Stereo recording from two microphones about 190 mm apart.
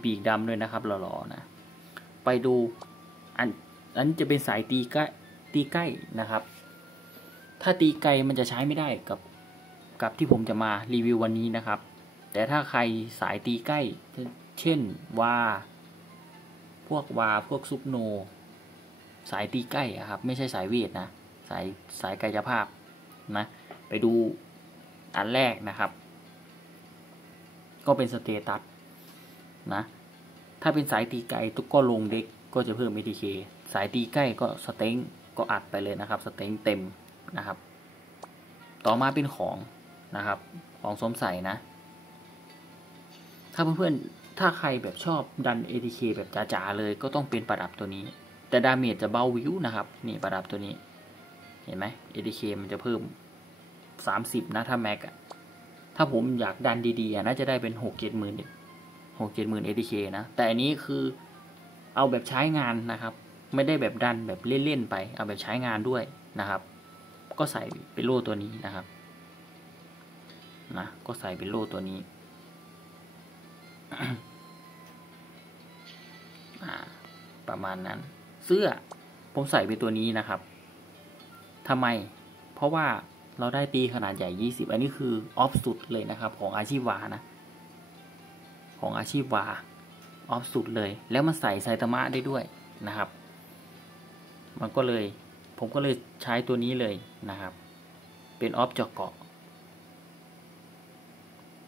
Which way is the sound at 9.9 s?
5° right (ahead or behind).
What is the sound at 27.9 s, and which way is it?
Speech, 15° right (ahead or behind).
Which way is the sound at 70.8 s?
5° right (ahead or behind).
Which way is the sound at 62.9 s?
Centre (ahead or behind).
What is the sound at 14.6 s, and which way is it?
Speech, 20° right (ahead or behind).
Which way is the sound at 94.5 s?
5° right (ahead or behind).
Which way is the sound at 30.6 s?
5° right (ahead or behind).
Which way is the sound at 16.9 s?
20° right (ahead or behind).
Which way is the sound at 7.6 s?
25° right (ahead or behind).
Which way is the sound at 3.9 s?
20° left (ahead or behind).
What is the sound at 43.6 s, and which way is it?
Speech, 5° right (ahead or behind).